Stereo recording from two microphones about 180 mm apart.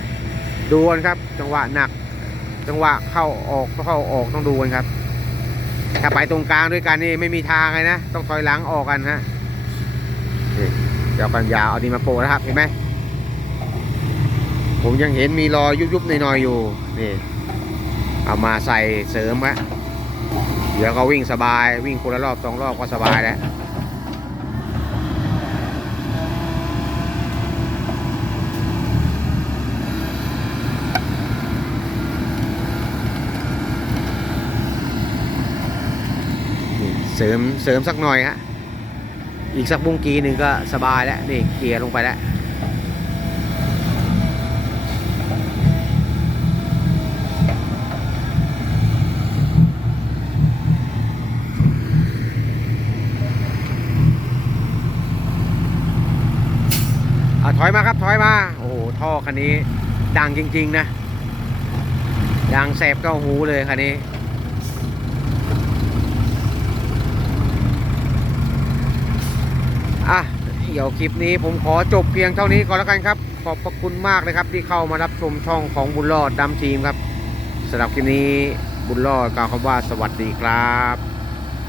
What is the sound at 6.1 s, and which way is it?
Speech, centre (ahead or behind).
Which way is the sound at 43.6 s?
35° right (ahead or behind).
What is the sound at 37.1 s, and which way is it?
Speech, centre (ahead or behind).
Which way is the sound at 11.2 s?
5° right (ahead or behind).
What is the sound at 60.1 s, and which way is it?
Speech, 5° right (ahead or behind).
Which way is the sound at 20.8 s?
Centre (ahead or behind).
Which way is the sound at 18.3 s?
Centre (ahead or behind).